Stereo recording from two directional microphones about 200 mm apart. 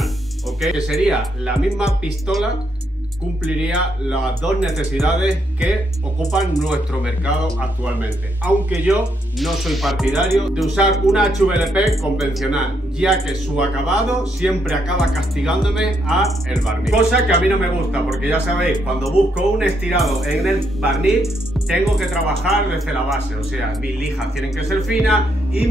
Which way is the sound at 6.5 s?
20° left (ahead or behind).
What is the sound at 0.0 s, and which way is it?
Music, centre (ahead or behind).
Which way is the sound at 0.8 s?
Centre (ahead or behind).